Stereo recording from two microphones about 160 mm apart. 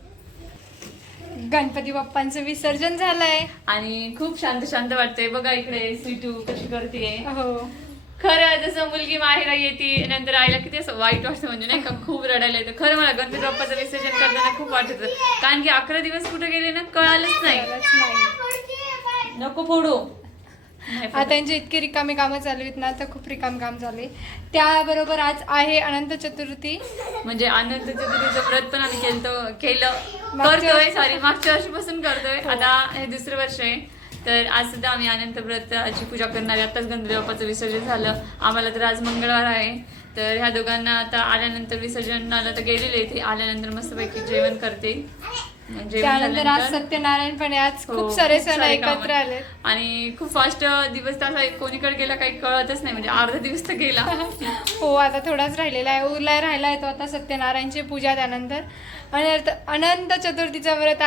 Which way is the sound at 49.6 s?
25° right (ahead or behind).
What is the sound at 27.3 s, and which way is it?
A woman's voice, 20° right (ahead or behind).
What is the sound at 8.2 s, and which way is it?
A woman's voice, 5° right (ahead or behind).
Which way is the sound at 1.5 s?
Centre (ahead or behind).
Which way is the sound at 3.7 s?
20° right (ahead or behind).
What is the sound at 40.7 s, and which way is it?
A woman's voice, 20° right (ahead or behind).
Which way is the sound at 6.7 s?
10° left (ahead or behind).